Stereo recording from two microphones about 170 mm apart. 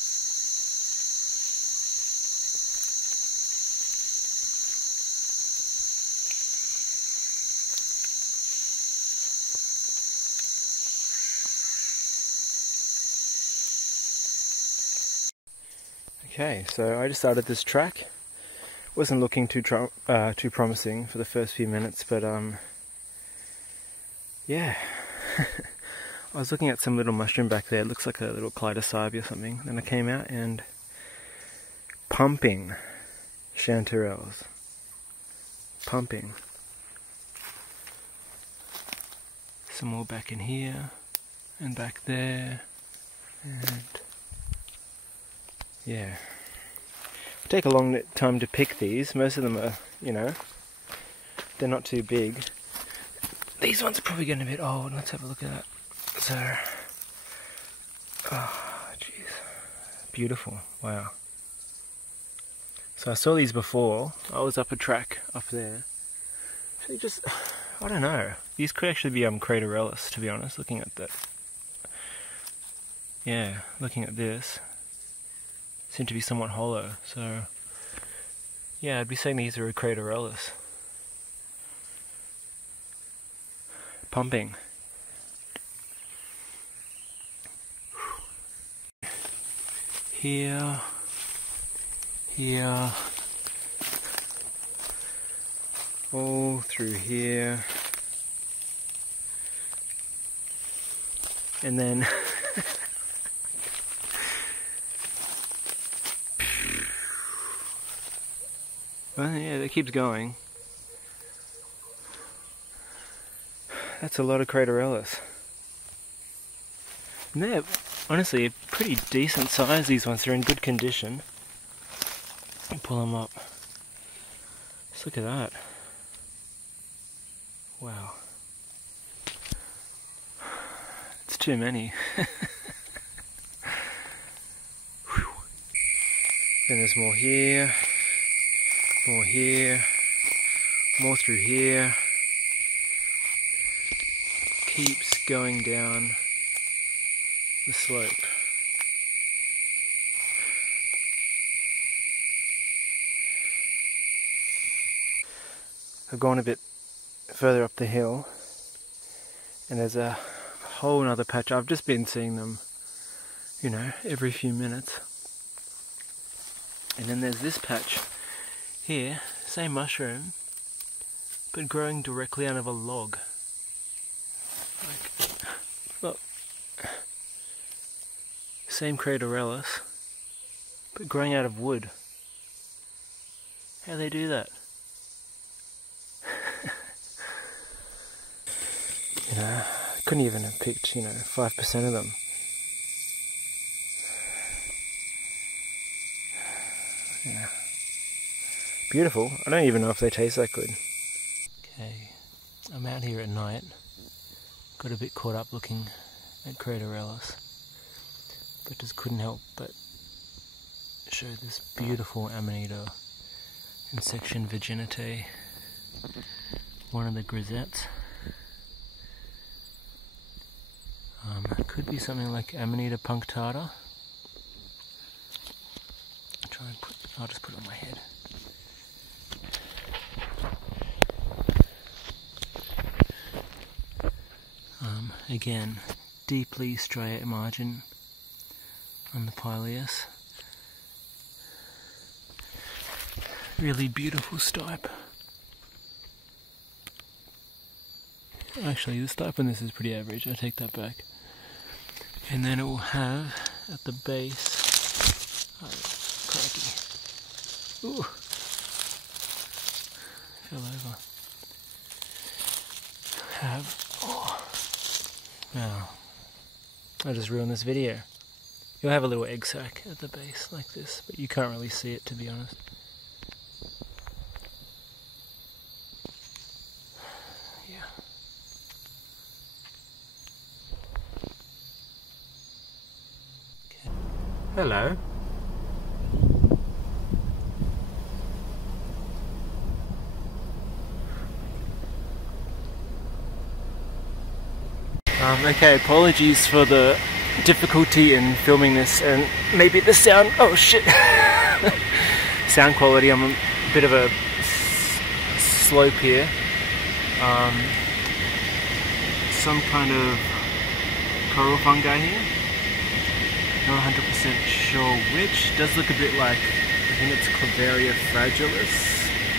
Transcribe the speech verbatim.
Okay, so I just started this track. Wasn't looking too tr uh, too promising for the first few minutes, but um, yeah. I was looking at some little mushroom back there. It looks like a little Cleidosalvia or something. Then I came out and pumping chanterelles. Pumping. Some more back in here and back there, and yeah. Take a long time to pick these. Most of them are, you know, they're not too big. These ones are probably getting a bit old. Let's have a look at that. So, oh, jeez, beautiful. Wow. So I saw these before. I was up a track up there. So just, I don't know. These could actually be um Craterellus, to be honest. Looking at that, yeah, looking at this. Seem to be somewhat hollow, so yeah, I'd be saying these are a Craterellus. Pumping. Here, here, all through here, and then well, yeah, it keeps going. That's a lot of Craterellus. And they're honestly a pretty decent size, these ones. They're in good condition. I'll pull them up. Just look at that. Wow. It's too many. Then there's more here. More here, more through here, keeps going down the slope. I've gone a bit further up the hill and there's a whole other patch. I've just been seeing them you know, every few minutes. And then there's this patch here, same mushroom, but growing directly out of a log. Like, look, same Craterellus, but growing out of wood. How do they do that? You know, I couldn't even have picked, you know, five percent of them. Yeah. Beautiful. I don't even know if they taste that good. Okay, I'm out here at night. Got a bit caught up looking at Craterellus, but just couldn't help but show this beautiful Amanita in section Virginite, one of the grisettes. Um, it could be something like Amanita punctata. I'll try and put, I'll just put it on my head. Um, again, deeply striate margin on the pileus. Really beautiful stipe. Actually, the stipe on this is pretty average, I take that back. And then it will have at the base, oh, crikey, ooh, fell over, have, oh, wow, I just ruined this video. You'll have a little egg sac at the base like this, but you can't really see it, to be honest. Hello. Um, okay, apologies for the difficulty in filming this and maybe the sound, oh shit, sound quality. I'm a bit of a slope here. Um, some kind of coral fungi here. Not one hundred percent sure which. Does look a bit like, I think it's Clavaria fragilis.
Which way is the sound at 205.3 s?
15° left (ahead or behind).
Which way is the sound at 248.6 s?
Centre (ahead or behind).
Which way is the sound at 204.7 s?
15° left (ahead or behind).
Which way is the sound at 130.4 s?
10° left (ahead or behind).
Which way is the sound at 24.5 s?
10° left (ahead or behind).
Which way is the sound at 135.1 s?
Centre (ahead or behind).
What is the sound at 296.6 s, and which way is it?
Speech, 30° left (ahead or behind).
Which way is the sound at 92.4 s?
20° left (ahead or behind).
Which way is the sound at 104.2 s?
15° left (ahead or behind).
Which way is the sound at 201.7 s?
15° left (ahead or behind).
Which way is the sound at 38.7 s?
25° right (ahead or behind).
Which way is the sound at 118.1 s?
Centre (ahead or behind).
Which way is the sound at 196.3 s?
5° right (ahead or behind).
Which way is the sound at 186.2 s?
10° left (ahead or behind).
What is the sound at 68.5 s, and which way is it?
Speech, centre (ahead or behind).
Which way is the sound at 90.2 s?
Centre (ahead or behind).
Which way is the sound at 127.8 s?
10° left (ahead or behind).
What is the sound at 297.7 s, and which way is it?
Speech, 20° left (ahead or behind).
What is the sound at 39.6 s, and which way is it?
Speech, 5° left (ahead or behind).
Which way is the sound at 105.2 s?
25° right (ahead or behind).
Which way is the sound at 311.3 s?
Centre (ahead or behind).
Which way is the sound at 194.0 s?
5° right (ahead or behind).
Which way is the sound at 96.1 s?
10° left (ahead or behind).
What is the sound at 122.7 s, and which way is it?
Speech, centre (ahead or behind).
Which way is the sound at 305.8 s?
15° left (ahead or behind).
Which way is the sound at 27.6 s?
15° left (ahead or behind).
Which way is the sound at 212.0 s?
15° left (ahead or behind).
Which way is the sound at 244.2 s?
10° left (ahead or behind).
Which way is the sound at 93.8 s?
10° right (ahead or behind).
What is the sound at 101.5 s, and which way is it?
Cricket, centre (ahead or behind).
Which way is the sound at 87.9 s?
10° left (ahead or behind).